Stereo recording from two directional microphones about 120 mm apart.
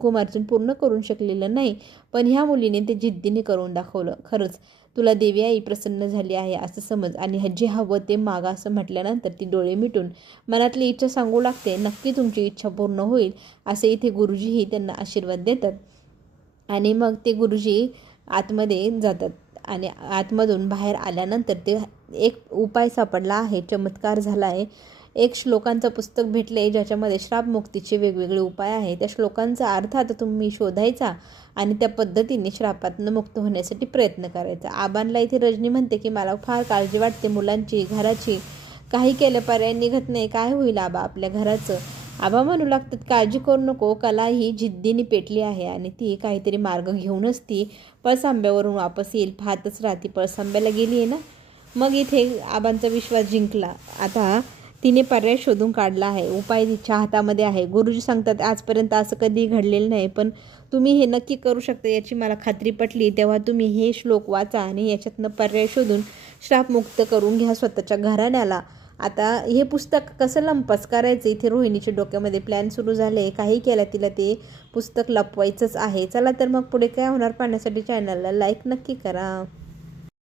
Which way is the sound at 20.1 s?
35° right (ahead or behind).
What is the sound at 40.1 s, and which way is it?
A woman's voice, 35° right (ahead or behind).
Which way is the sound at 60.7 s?
40° right (ahead or behind).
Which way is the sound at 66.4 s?
65° right (ahead or behind).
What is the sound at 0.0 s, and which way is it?
Speech, 35° right (ahead or behind).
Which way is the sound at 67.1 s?
35° right (ahead or behind).